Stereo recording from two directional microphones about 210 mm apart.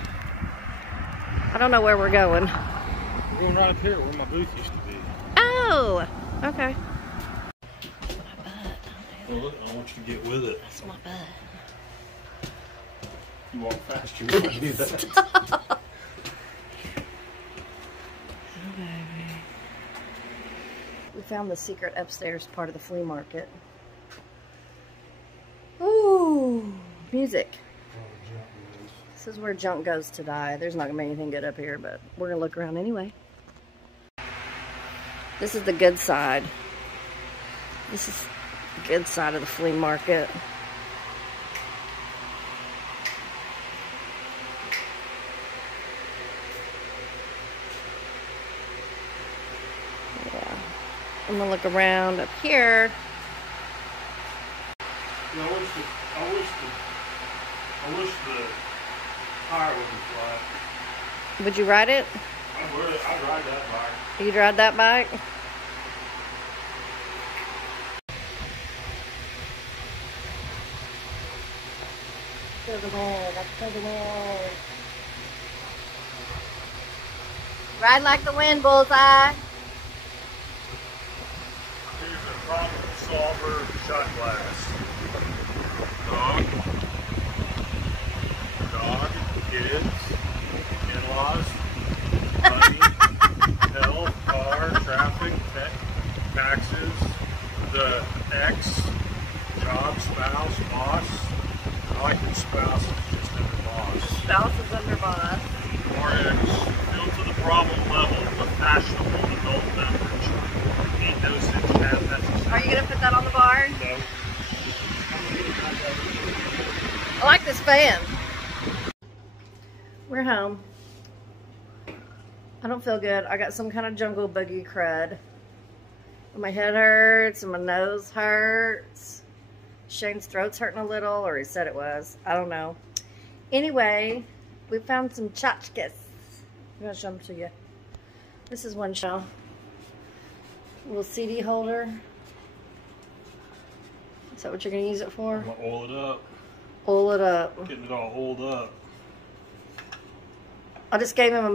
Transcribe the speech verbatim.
I don't know where we're going. We're going right up here where my booth used to be. Oh, okay. That's my butt. Well, look, I want you to get with it. That's my butt. You walk faster, you want to do that. Oh, baby. We found the secret upstairs part of the flea market. Ooh, music. This is where junk goes to die. There's not gonna be anything good up here, but we're gonna look around anyway. This is the good side. This is the good side of the flea market. Yeah. I'm gonna look around up here. I wish the, I wish the, I wish the tire wouldn't fly. Would you ride it? I would. I'd ride that bike. You'd ride that bike? Over there, that's over there. Ride like the wind, Bullseye. Here's a problem solver shot glass. Dog, dog, kids, in-laws, money, health, car, traffic, pet, taxes, the ex, job, spouse, boss. I like that spouse is just under boss. Spouse is under boss. Or ex, built to the problem level with fashionable adult beverage. Need dosage as necessary. Are you going to put that on the bar? No. I like this fan. We're home. I don't feel good. I got some kind of jungle boogie crud. My head hurts and my nose hurts. Shane's throat's hurting a little, or he said it was. I don't know. Anyway, we found some tchotchkes. I'm going to show them to you. This is one show. Little C D holder. Is that what you're going to use it for? I'm going to oil it up. Oil it up. Getting it all oiled up. I just gave him a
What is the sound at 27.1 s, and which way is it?
Speech, 20° left (ahead or behind).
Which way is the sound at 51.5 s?
5° left (ahead or behind).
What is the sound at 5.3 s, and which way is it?
Vehicle, centre (ahead or behind).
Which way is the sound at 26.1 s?
20° left (ahead or behind).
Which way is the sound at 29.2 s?
15° left (ahead or behind).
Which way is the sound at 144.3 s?
5° right (ahead or behind).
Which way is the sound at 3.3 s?
45° left (ahead or behind).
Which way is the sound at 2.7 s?
30° left (ahead or behind).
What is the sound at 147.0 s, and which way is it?
Speech, centre (ahead or behind).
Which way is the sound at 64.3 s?
5° left (ahead or behind).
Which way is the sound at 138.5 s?
Centre (ahead or behind).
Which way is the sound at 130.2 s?
Centre (ahead or behind).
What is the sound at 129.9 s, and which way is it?
A woman's voice, 10° left (ahead or behind).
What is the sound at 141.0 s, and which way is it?
A woman's voice, 10° right (ahead or behind).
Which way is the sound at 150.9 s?
Centre (ahead or behind).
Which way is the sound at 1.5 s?
10° left (ahead or behind).